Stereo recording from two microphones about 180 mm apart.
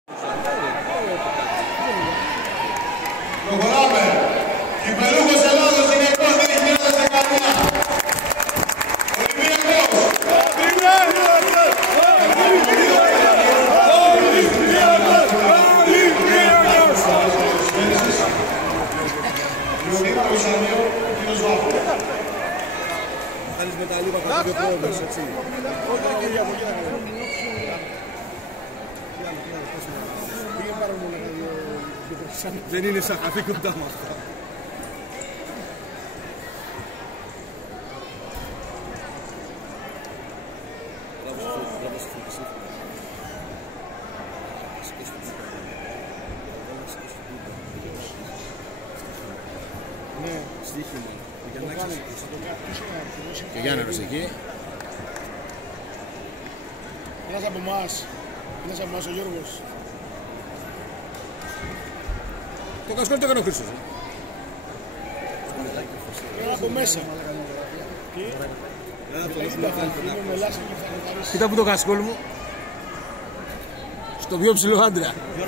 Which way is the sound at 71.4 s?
15° left (ahead or behind).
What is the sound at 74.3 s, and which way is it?
A man's voice, 30° left (ahead or behind).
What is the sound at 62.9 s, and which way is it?
Speech, 60° left (ahead or behind).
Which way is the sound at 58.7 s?
50° right (ahead or behind).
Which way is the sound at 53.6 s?
65° left (ahead or behind).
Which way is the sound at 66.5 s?
50° right (ahead or behind).